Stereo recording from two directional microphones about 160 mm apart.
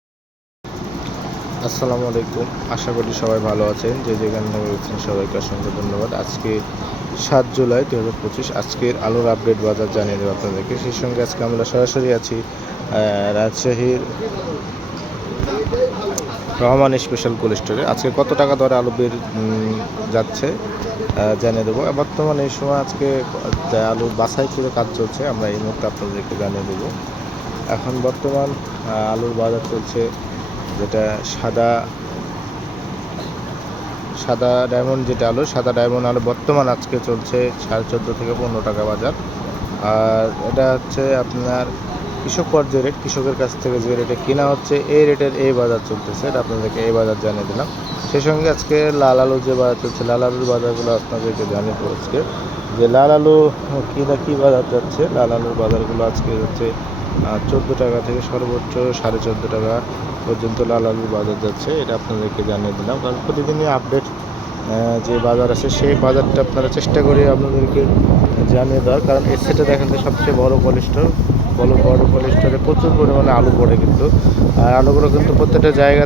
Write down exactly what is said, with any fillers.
আসসালামু আলাইকুম, আশা করি সবাই ভালো আছেন। যে যেখানে রয়েছেন সবাইকে অসংখ্য ধন্যবাদ। আজকে সাত জুলাই দু হাজার পঁচিশ আজকের আলুর আপডেট বাজার জানিয়ে দেবো আপনাদেরকে। সেই সঙ্গে আজকে আমরা সরাসরি আছি রাজশাহীর রহমান স্পেশাল কোল্ড স্টোরে। আজকে কত টাকা দরে আলু বের যাচ্ছে জানিয়ে দেবো। বর্তমানে এই সময় আজকে আলু বাছাই করে কাজ চলছে, আমরা এই মুহূর্তে আপনাদেরকে জানিয়ে দেবো। এখন বর্তমান আলুর বাজার চলছে যেটা সাদা সাদা ডায়মন্ড যেটা আলু সাদা ডায়মন্ড আলু বর্তমান আজকে চলছে সাড়ে চোদ্দো থেকে পনেরো টাকা বাজার। আর এটা হচ্ছে আপনার কৃষক পর্যায়ে রেট, কৃষকের কাছ থেকে যে রেটে কেনা হচ্ছে এই রেটের এই বাজার চলতেছে, এটা আপনাদেরকে এই বাজার জানিয়ে দিলাম। সেই সঙ্গে আজকে লাল আলু যে বাজার চলছে, লাল আলুর বাজারগুলো আপনাদেরকে জানিয়ে দেবো আজকে যে লাল আলু কী না কী বাজার যাচ্ছে। লাল আলুর বাজারগুলো আজকে যাচ্ছে চোদ্দো টাকা থেকে সর্বোচ্চ সাড়ে চোদ্দো টাকা পর্যন্ত লাল আলুর বাজার যাচ্ছে, এটা আপনাদেরকে জানিয়ে দিলাম। কারণ প্রতিদিনই আপডেট যে বাজার আছে সেই বাজারটা আপনারা চেষ্টা করে আপনাদেরকে জানিয়ে দেওয়ার। কারণ এর সেটা দেখেন যে সবচেয়ে বড় কোল্ড স্টোর, বড় বড় কোল্ড স্টোরে প্রচুর পরিমাণে আলু পড়ে, কিন্তু আর আলুগুলো কিন্তু প্রত্যেকটা জায়গা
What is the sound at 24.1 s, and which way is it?
Speech, 25° left (ahead or behind).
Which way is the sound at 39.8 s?
5° right (ahead or behind).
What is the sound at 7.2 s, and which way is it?
Speech, 10° left (ahead or behind).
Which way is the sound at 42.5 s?
15° left (ahead or behind).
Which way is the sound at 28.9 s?
10° left (ahead or behind).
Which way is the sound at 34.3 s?
5° right (ahead or behind).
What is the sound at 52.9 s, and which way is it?
Speech, 20° right (ahead or behind).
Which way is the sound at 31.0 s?
Centre (ahead or behind).